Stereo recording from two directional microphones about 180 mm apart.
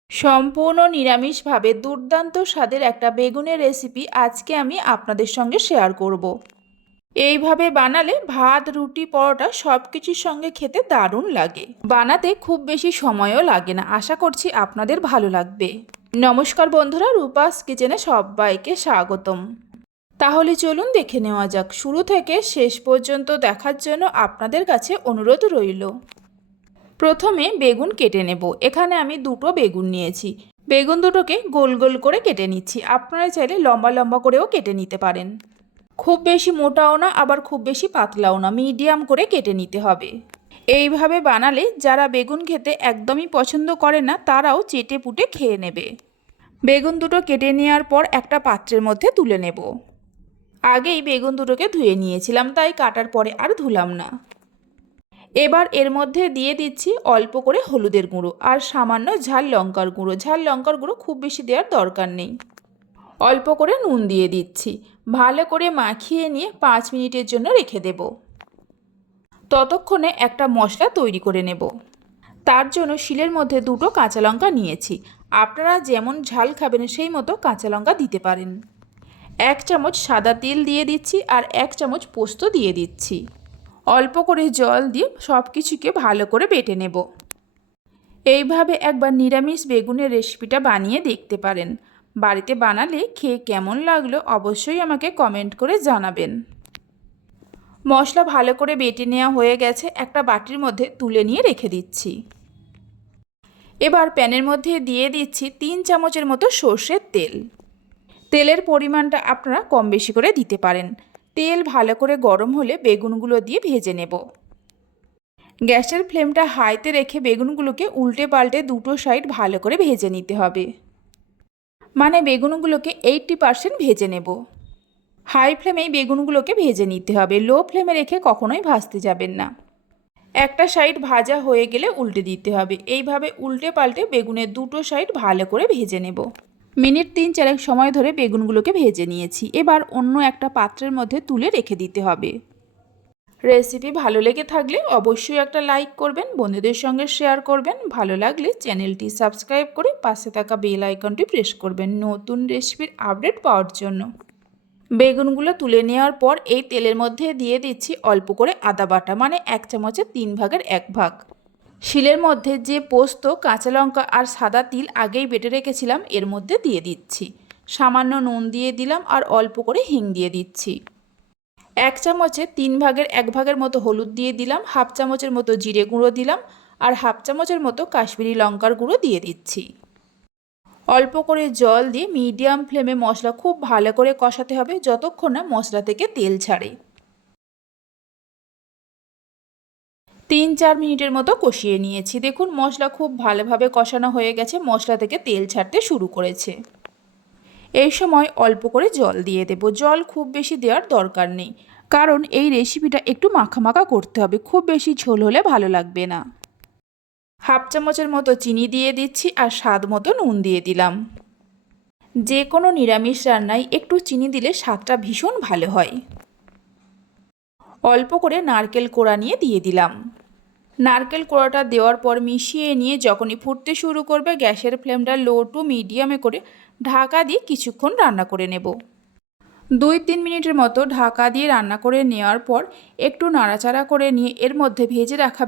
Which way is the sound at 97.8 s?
40° right (ahead or behind).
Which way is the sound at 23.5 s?
40° right (ahead or behind).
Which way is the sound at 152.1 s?
35° right (ahead or behind).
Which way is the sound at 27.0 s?
40° right (ahead or behind).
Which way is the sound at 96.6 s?
30° right (ahead or behind).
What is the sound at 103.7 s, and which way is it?
A woman's voice, 45° right (ahead or behind).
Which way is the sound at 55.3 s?
45° right (ahead or behind).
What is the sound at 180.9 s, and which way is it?
A woman's voice, 45° right (ahead or behind).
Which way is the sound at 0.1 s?
45° right (ahead or behind).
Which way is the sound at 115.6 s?
45° right (ahead or behind).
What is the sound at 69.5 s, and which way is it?
Speech, 40° right (ahead or behind).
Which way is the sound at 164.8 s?
45° right (ahead or behind).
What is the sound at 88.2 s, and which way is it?
A woman's voice, 40° right (ahead or behind).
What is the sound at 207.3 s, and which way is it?
Speech, 45° right (ahead or behind).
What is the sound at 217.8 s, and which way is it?
A woman's voice, 45° right (ahead or behind).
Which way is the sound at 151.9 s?
25° right (ahead or behind).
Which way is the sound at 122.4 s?
35° right (ahead or behind).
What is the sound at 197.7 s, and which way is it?
Speech, 45° right (ahead or behind).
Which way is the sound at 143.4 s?
40° right (ahead or behind).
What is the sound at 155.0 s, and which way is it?
A woman's voice, 40° right (ahead or behind).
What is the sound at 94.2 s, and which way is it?
Speech, 40° right (ahead or behind).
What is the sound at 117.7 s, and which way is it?
A woman's voice, 40° right (ahead or behind).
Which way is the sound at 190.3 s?
40° right (ahead or behind).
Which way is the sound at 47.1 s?
45° right (ahead or behind).